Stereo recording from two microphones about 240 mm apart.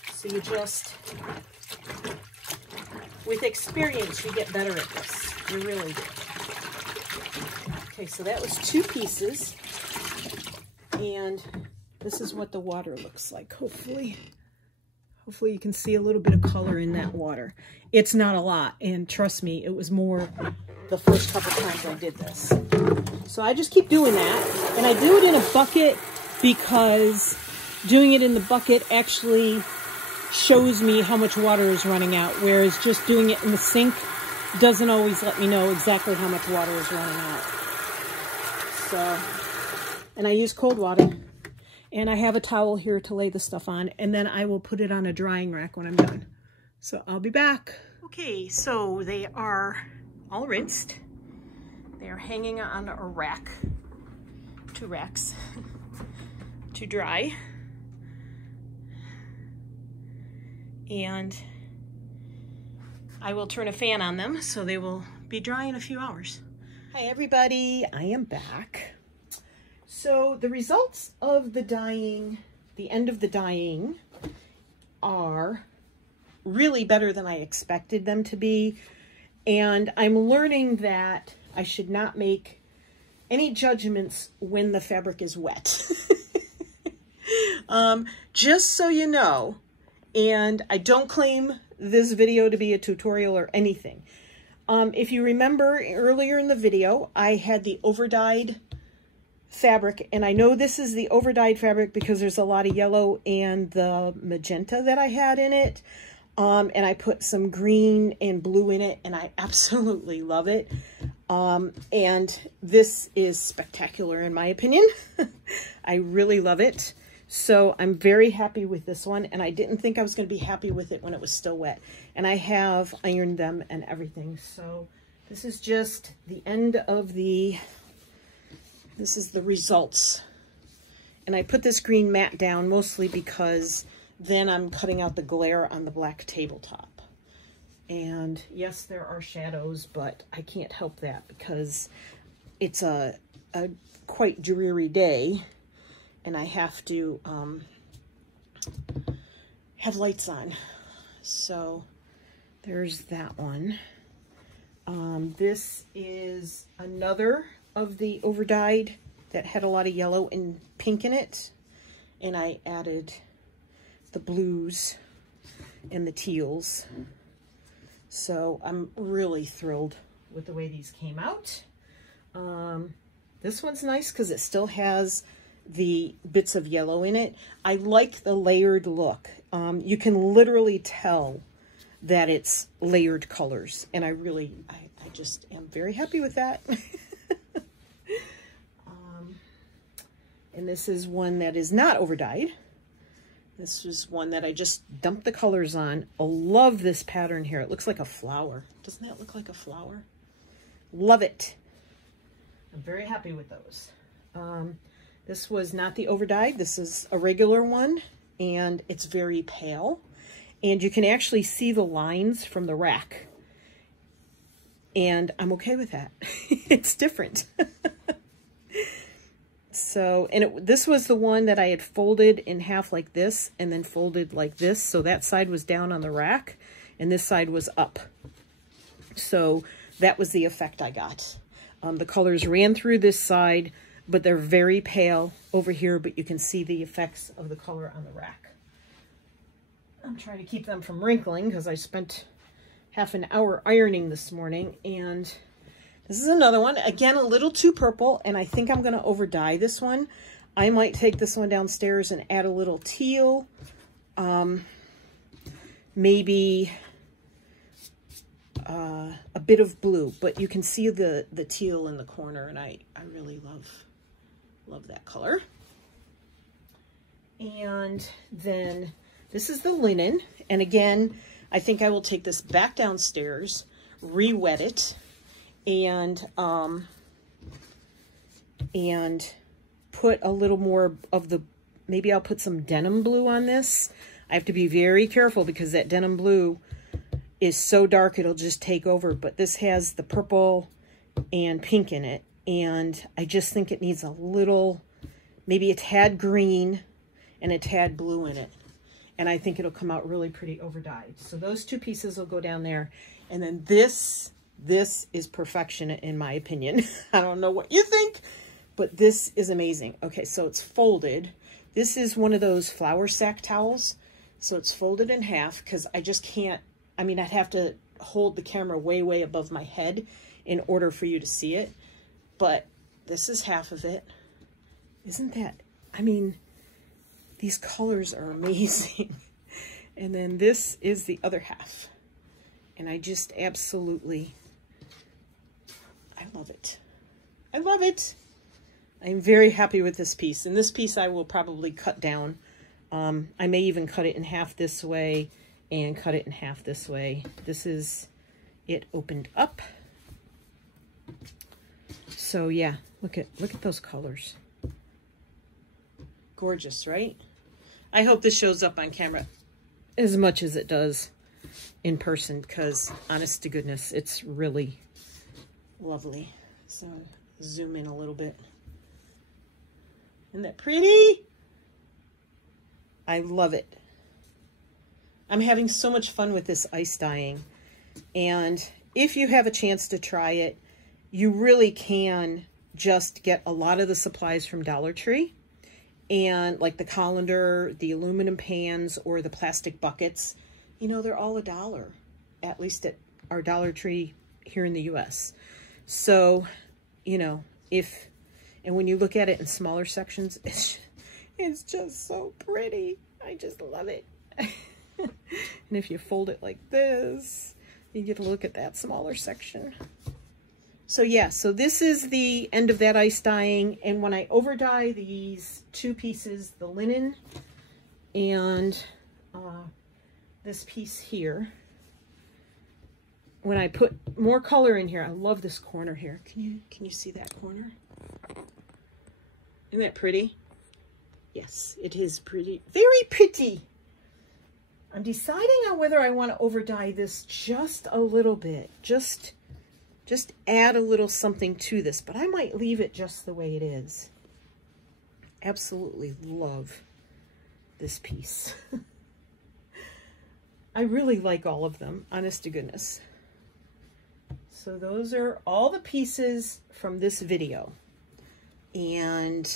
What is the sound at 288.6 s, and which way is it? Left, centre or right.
Speech, right.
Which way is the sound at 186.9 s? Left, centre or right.
Right.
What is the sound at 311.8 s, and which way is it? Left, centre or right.
A woman's voice, right.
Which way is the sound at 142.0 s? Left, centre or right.
Right.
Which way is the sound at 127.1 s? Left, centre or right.
Right.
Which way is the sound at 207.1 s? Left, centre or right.
Right.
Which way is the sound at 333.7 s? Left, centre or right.
Right.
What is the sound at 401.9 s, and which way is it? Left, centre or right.
Speech, right.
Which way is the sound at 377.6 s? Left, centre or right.
Right.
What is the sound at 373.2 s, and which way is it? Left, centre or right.
Speech, right.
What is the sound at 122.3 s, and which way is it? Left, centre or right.
Speech, right.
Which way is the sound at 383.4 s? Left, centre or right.
Right.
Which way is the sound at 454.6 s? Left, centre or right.
Right.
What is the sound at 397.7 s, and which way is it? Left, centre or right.
Speech, right.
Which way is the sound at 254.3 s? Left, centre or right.
Right.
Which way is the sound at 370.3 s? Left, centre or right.
Right.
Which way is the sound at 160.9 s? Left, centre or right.
Right.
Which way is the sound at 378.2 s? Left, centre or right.
Right.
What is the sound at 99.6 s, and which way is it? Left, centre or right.
Speech, right.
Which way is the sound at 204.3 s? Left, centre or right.
Right.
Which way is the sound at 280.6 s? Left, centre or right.
Right.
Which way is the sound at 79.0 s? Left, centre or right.
Right.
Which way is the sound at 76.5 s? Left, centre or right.
Right.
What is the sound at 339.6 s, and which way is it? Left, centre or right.
Speech, right.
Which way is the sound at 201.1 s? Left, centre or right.
Right.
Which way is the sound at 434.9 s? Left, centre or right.
Right.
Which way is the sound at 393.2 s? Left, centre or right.
Right.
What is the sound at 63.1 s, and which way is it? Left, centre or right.
A woman's voice, centre.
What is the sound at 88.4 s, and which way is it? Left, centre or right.
Speech, right.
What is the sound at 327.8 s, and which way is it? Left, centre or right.
Speech, right.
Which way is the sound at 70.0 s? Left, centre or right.
Right.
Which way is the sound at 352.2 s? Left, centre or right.
Right.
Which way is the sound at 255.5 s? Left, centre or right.
Right.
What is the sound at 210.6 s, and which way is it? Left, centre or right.
Speech, right.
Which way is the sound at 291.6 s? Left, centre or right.
Right.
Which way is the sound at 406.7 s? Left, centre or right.
Right.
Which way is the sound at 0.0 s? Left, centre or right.
Centre.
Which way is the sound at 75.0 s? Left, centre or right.
Right.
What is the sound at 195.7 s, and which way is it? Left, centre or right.
Speech, right.